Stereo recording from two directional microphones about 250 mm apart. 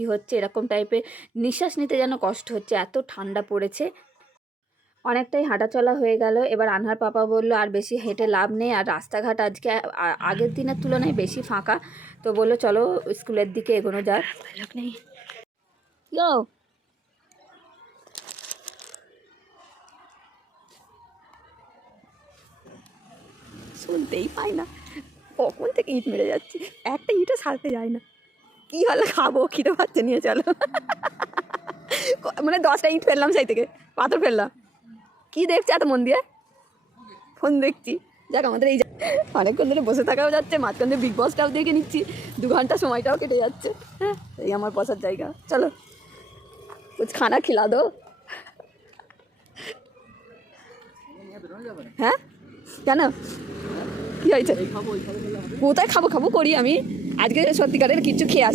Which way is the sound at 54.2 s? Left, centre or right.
Centre.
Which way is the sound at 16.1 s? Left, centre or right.
Centre.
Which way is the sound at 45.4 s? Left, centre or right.
Centre.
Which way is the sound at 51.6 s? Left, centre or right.
Centre.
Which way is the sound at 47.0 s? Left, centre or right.
Centre.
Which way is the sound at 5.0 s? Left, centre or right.
Centre.